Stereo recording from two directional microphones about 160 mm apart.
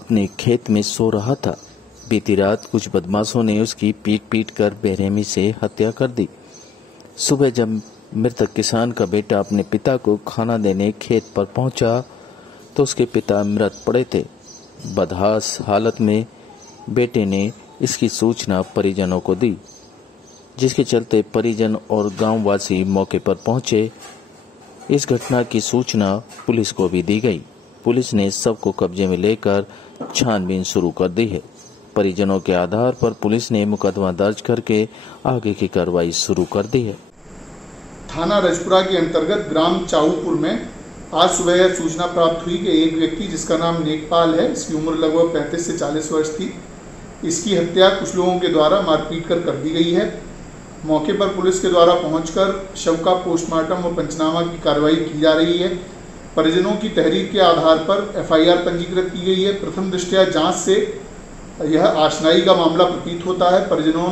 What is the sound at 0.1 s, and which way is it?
Speech, 35° left (ahead or behind).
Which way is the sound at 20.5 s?
30° left (ahead or behind).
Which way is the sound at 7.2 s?
30° left (ahead or behind).